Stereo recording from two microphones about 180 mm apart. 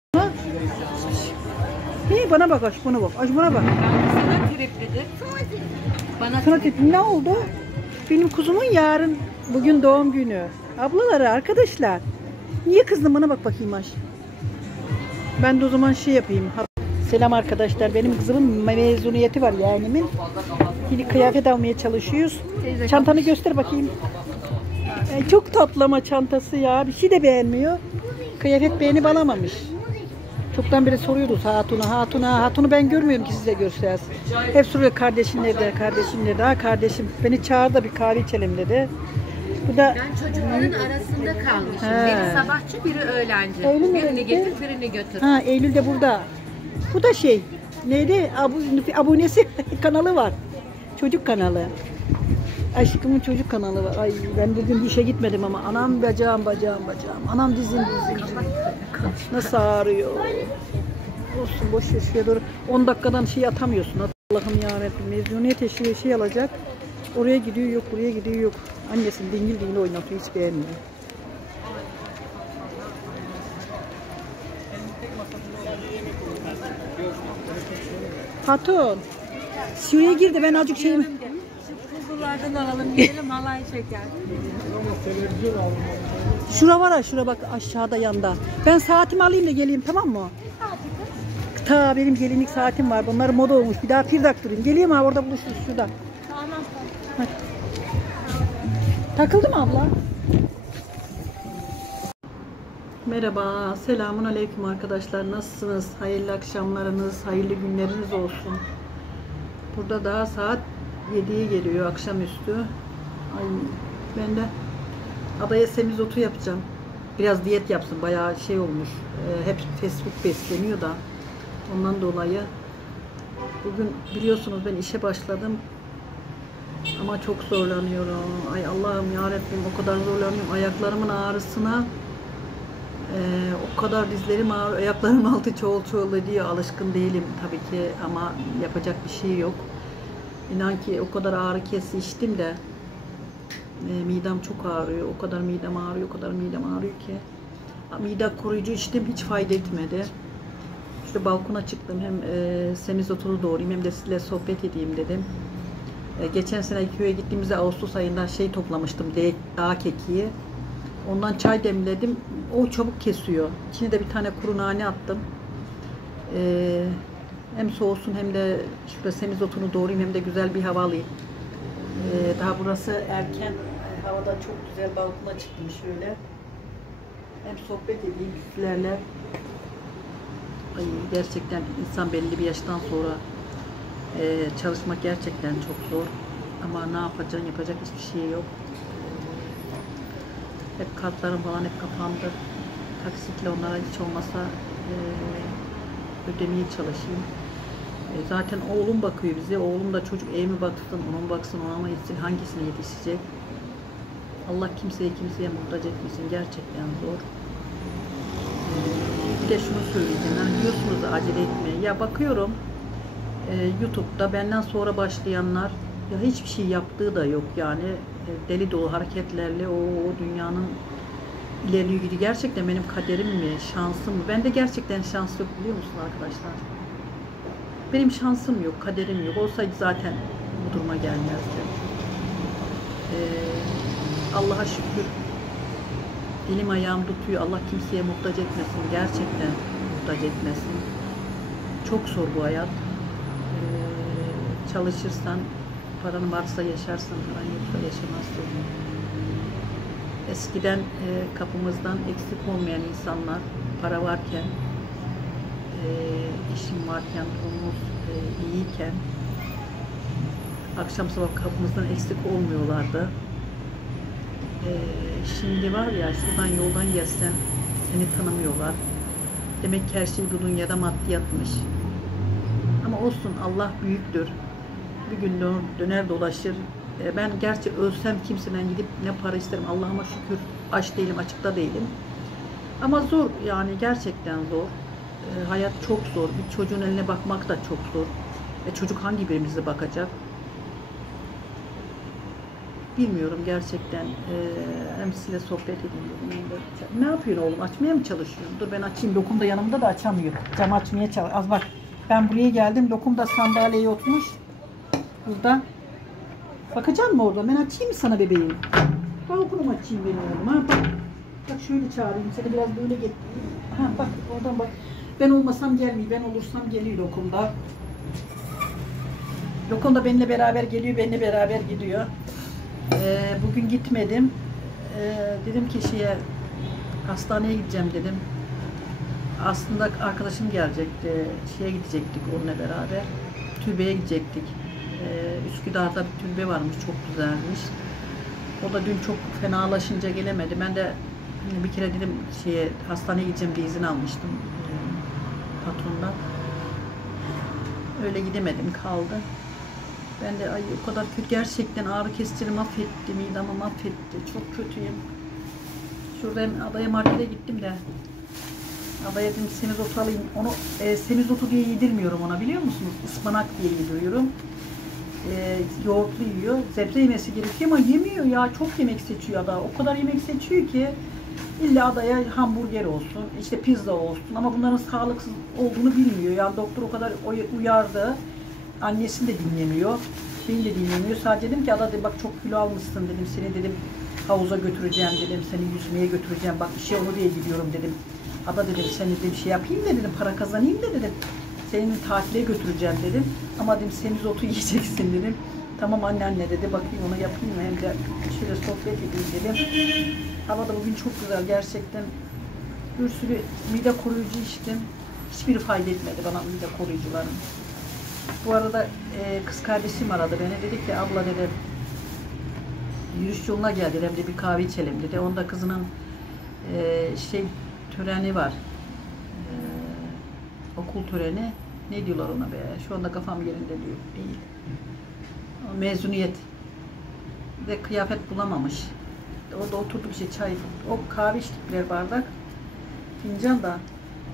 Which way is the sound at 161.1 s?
Centre (ahead or behind).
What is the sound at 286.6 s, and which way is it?
Speech, centre (ahead or behind).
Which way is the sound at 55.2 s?
5° right (ahead or behind).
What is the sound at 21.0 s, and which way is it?
Speech, 10° right (ahead or behind).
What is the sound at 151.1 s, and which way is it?
Speech, 5° left (ahead or behind).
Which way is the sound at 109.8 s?
5° left (ahead or behind).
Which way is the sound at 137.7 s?
Centre (ahead or behind).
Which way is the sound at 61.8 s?
20° right (ahead or behind).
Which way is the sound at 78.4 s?
25° right (ahead or behind).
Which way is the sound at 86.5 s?
20° right (ahead or behind).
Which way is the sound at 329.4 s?
5° left (ahead or behind).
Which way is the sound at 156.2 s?
5° left (ahead or behind).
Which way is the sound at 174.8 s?
50° left (ahead or behind).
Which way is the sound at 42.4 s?
15° right (ahead or behind).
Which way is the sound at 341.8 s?
Centre (ahead or behind).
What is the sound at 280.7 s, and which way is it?
Speech, centre (ahead or behind).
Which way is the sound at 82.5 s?
Centre (ahead or behind).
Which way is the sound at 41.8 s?
5° left (ahead or behind).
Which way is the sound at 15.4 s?
Centre (ahead or behind).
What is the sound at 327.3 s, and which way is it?
Speech, centre (ahead or behind).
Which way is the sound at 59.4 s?
Centre (ahead or behind).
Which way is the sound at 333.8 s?
Centre (ahead or behind).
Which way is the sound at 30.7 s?
5° left (ahead or behind).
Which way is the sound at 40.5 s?
70° right (ahead or behind).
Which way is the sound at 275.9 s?
Centre (ahead or behind).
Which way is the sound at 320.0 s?
Centre (ahead or behind).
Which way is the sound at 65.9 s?
10° right (ahead or behind).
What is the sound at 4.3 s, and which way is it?
Speech, 35° right (ahead or behind).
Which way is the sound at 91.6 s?
25° right (ahead or behind).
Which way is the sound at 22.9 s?
10° right (ahead or behind).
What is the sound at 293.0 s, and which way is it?
Speech, 5° left (ahead or behind).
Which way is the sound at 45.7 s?
5° left (ahead or behind).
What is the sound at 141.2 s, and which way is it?
Speech, 5° left (ahead or behind).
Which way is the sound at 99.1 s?
25° right (ahead or behind).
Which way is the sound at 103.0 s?
5° left (ahead or behind).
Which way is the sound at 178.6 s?
10° left (ahead or behind).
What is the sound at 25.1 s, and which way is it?
Speech, 15° right (ahead or behind).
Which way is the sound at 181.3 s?
Centre (ahead or behind).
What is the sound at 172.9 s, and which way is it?
A woman's voice, 20° left (ahead or behind).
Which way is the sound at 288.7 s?
Centre (ahead or behind).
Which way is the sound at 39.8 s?
10° right (ahead or behind).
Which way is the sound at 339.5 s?
Centre (ahead or behind).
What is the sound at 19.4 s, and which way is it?
Speech, 20° right (ahead or behind).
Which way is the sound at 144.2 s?
Centre (ahead or behind).